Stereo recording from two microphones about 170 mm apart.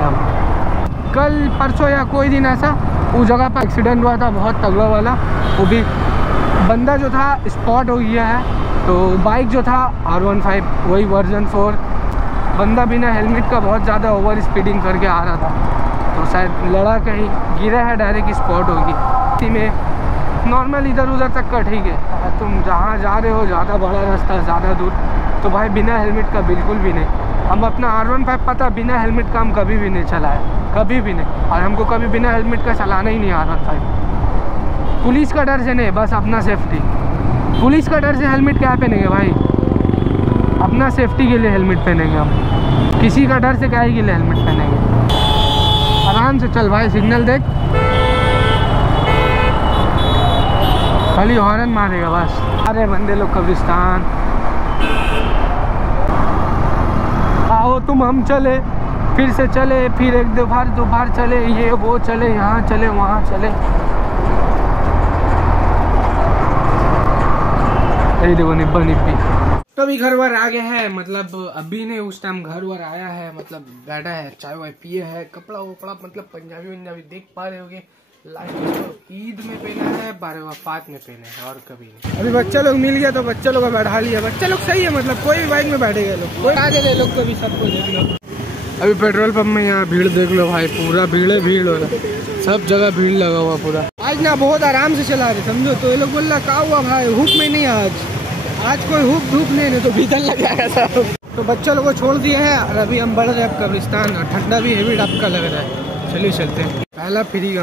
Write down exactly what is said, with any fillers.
कल परसों या कोई दिन ऐसा उस जगह पर एक्सीडेंट हुआ था बहुत तगड़ा वाला, वो भी बंदा जो था स्पॉट हो गया है। तो बाइक जो था आर वन फाइव वही वर्जन फोर, बंदा बिना हेलमेट का बहुत ज़्यादा ओवर स्पीडिंग करके आ रहा था, तो शायद लड़ा कहीं गिरा है, डायरेक्ट स्पॉट होगी। इसी में नॉर्मल इधर उधर तक का ठीक है, तुम जहाँ जा रहे हो ज़्यादा बड़ा रास्ता ज़्यादा दूर, तो भाई बिना हेलमेट का बिल्कुल भी नहीं। हम अपना आर वन फाइव पता बिना हेलमेट का हम कभी भी नहीं चलाए, कभी भी नहीं, और हमको कभी बिना हेलमेट का चलाना ही नहीं आर वन फाइव। पुलिस का डर से नहीं, बस अपना सेफ्टी। पुलिस का डर से हेलमेट क्या पहनेंगे भाई, अपना सेफ्टी के लिए हेलमेट पहनेंगे हम, किसी का डर से क्या के लिए हेलमेट पहनेंगे। आराम से चल भाई, सिग्नल देख, खाली हॉर्न मारेगा बस। अरे बंदे लोग कब्रिस्तान आओ तुम, हम चले फिर से चले, फिर एक दोपहर दोपहर चले, ये वो चले, यहाँ चले वहाँ चले। यही देखो निब्बा निब्बी। कभी घर वर आ गया है, मतलब अभी ने उस टाइम घर वर आया है, मतलब बैठा है, चाय वाय पिए है, कपड़ा वपड़ा मतलब पंजाबी पंजाबी देख पा रहे होगे। लास्ट ईद में पहना है, बारह वफात में पहना है, और कभी नहीं। अभी बच्चा लोग मिल गया तो बच्चा लोग बैठा लिया, बच्चा लोग सही है, मतलब कोई भी बाइक में बैठेगा लोग, कोई आ जाए लोग कभी सबको देख लो। अभी पेट्रोल पंप में यहाँ भीड़ देख लो भाई, पूरा भीड़ है, भीड़ हो रहा, सब जगह भीड़ लगा हुआ पूरा। आज ना बहुत आराम से चला रहे समझो, तो ये लोग बोल रहा क्या हुआ भाई, हुक में नहीं आज आज कोई हुक धूप नहीं, नहीं तो भीतर लग जाएगा सब। तो बच्चा लोग को छोड़ दिए हैं और अभी हम बढ़ रहे हैं कब्रिस्तान, और ठंडा भी हेवी डब का लग रहा है। चलिए चलते हैं, पहला फ्री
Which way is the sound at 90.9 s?
25° left (ahead or behind).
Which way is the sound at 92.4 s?
30° right (ahead or behind).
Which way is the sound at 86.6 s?
25° right (ahead or behind).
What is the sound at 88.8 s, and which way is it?
Speech, 5° left (ahead or behind).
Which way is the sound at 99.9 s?
40° right (ahead or behind).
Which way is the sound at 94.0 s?
20° right (ahead or behind).